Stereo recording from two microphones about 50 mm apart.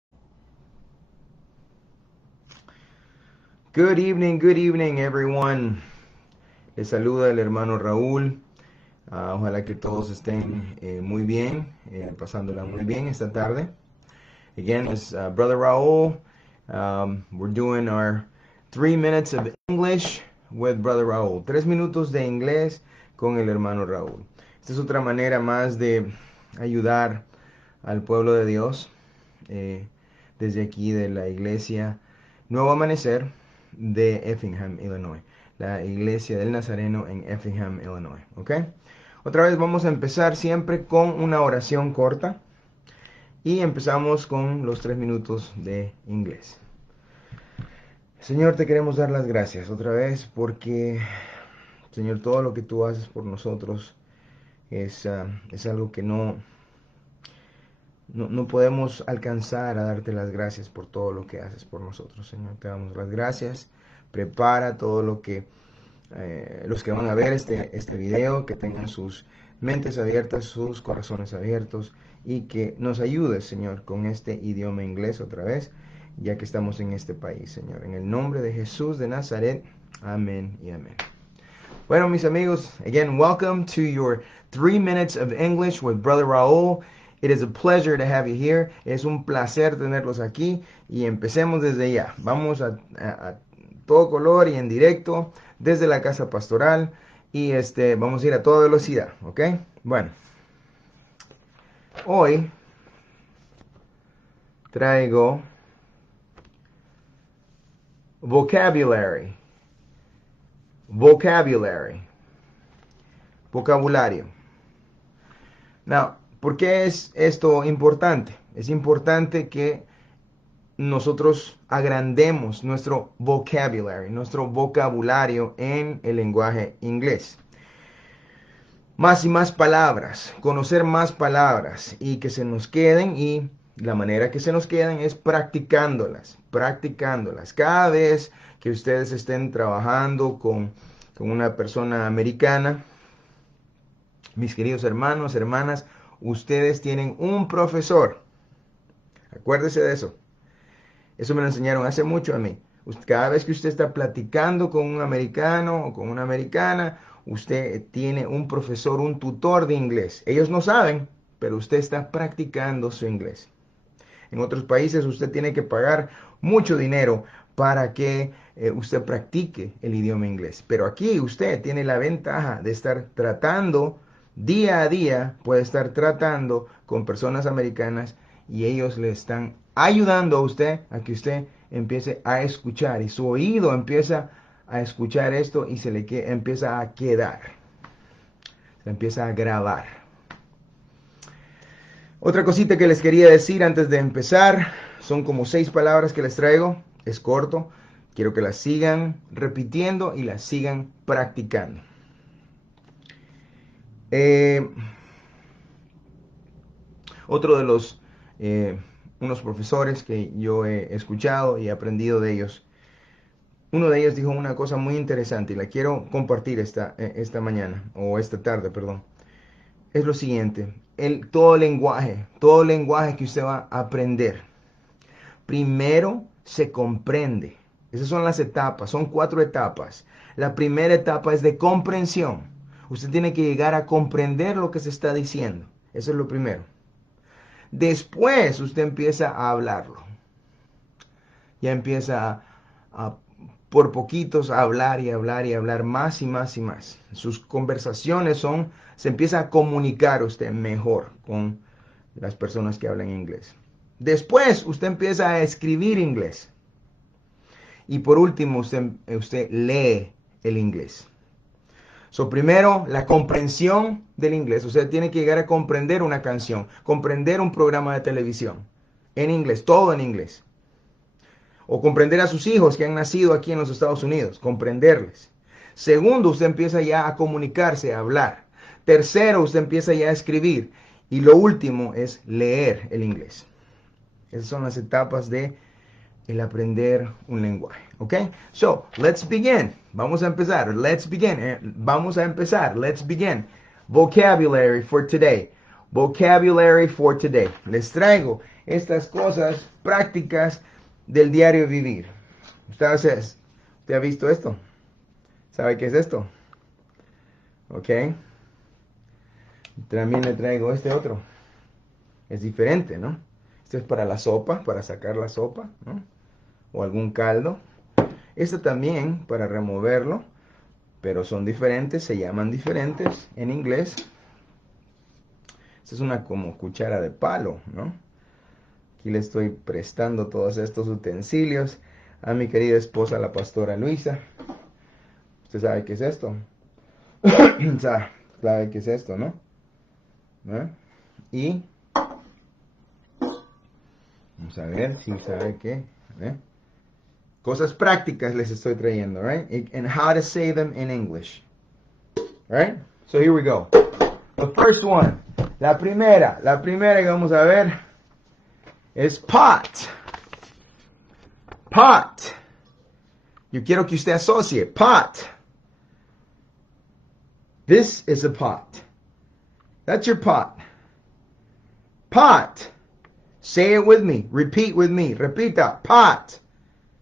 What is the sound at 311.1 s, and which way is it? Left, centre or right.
Speech, right.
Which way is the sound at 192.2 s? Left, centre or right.
Centre.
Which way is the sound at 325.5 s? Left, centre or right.
Centre.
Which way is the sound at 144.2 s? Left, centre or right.
Centre.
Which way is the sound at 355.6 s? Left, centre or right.
Right.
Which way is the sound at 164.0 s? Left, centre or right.
Centre.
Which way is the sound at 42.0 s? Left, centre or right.
Centre.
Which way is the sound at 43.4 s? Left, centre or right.
Centre.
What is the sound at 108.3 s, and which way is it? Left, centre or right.
Speech, left.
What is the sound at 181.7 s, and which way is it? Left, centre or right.
Speech, centre.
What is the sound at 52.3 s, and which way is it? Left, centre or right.
Speech, centre.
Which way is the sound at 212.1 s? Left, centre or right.
Centre.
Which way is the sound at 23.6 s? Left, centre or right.
Centre.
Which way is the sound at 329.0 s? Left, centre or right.
Centre.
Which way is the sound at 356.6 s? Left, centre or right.
Right.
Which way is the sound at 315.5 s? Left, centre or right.
Centre.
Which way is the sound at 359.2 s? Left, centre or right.
Centre.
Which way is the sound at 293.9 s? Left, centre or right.
Left.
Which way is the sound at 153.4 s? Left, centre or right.
Left.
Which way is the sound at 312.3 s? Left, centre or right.
Left.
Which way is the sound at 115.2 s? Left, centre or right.
Centre.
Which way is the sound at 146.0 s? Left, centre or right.
Centre.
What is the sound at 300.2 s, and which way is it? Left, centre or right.
Speech, centre.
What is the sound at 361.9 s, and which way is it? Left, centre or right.
Speech, centre.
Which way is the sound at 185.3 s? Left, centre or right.
Left.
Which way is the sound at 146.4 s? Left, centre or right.
Centre.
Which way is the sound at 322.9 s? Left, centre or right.
Right.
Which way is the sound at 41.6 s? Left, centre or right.
Centre.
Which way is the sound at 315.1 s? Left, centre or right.
Left.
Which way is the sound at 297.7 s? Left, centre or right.
Centre.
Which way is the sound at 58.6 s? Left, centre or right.
Centre.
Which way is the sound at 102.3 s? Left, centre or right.
Left.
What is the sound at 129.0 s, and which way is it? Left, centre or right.
Speech, centre.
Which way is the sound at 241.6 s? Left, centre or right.
Centre.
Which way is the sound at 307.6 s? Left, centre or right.
Centre.